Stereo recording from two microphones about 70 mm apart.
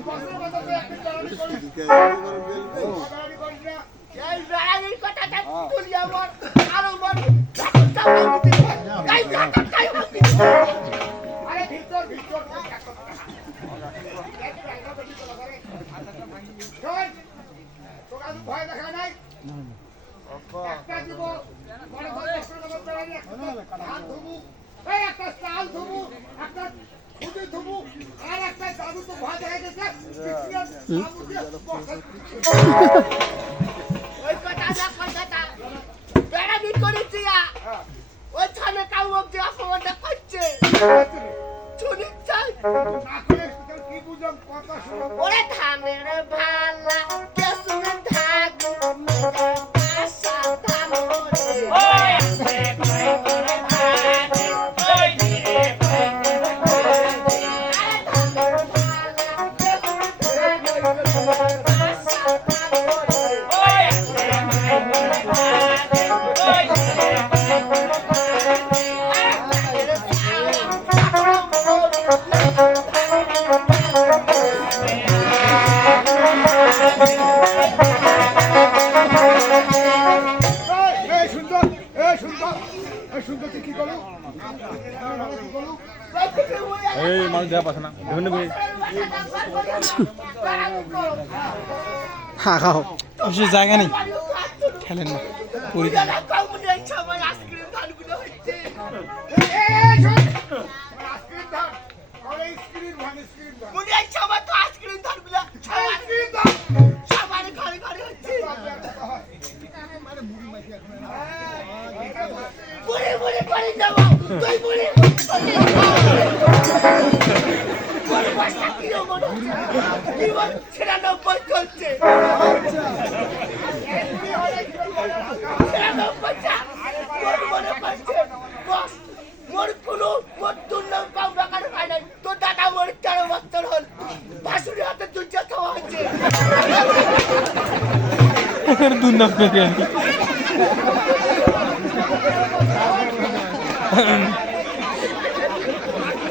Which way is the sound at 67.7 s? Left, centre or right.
Centre.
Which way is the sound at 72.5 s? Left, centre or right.
Centre.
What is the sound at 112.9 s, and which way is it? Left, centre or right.
Music, left.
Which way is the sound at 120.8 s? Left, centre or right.
Left.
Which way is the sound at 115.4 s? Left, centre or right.
Centre.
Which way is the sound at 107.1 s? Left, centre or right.
Centre.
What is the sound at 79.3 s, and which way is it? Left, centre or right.
Music, centre.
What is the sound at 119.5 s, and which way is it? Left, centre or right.
Chatter, left.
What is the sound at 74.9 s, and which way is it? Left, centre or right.
Music, centre.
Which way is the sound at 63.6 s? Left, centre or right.
Centre.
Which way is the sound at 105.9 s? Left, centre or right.
Centre.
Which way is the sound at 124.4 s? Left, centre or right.
Centre.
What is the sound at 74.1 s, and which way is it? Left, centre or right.
Music, centre.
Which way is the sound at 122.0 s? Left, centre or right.
Centre.